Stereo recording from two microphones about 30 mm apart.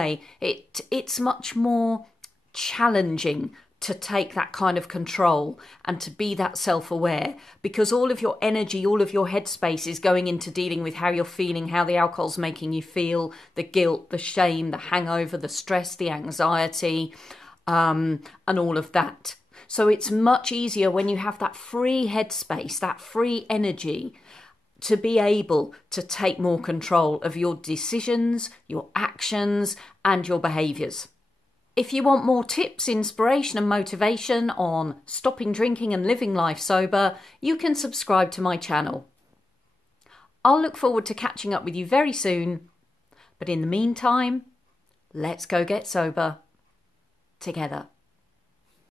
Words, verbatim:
It, it's much more challenging to take that kind of control and to be that self-aware, because all of your energy, all of your headspace is going into dealing with how you're feeling, how the alcohol's making you feel, the guilt, the shame, the hangover, the stress, the anxiety, um, and all of that. So it's much easier when you have that free headspace, that free energy, to be able to take more control of your decisions, your actions, and your behaviours. If you want more tips, inspiration and motivation on stopping drinking and living life sober, you can subscribe to my channel. I'll look forward to catching up with you very soon. But in the meantime, let's go get sober together.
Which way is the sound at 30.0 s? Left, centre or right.
Left.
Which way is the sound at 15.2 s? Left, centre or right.
Centre.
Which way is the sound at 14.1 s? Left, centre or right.
Left.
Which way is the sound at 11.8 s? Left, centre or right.
Left.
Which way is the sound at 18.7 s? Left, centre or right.
Left.